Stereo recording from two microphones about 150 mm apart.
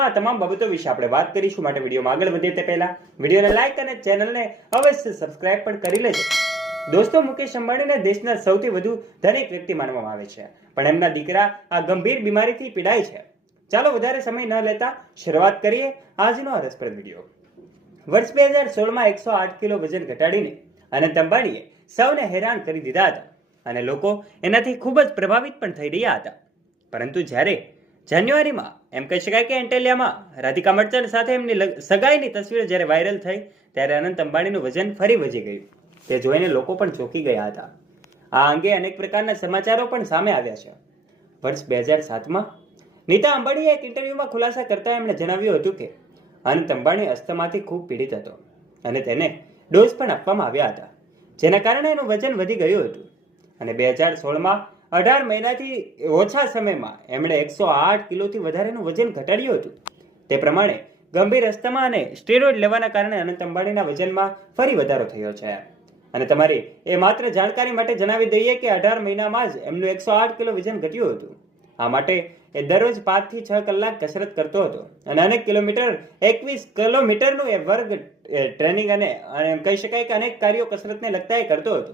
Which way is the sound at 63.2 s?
15° right (ahead or behind).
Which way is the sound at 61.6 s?
10° right (ahead or behind).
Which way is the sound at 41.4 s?
25° right (ahead or behind).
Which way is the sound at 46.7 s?
20° right (ahead or behind).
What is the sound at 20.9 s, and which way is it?
Speech, 20° right (ahead or behind).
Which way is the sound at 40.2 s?
30° right (ahead or behind).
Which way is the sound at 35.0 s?
15° right (ahead or behind).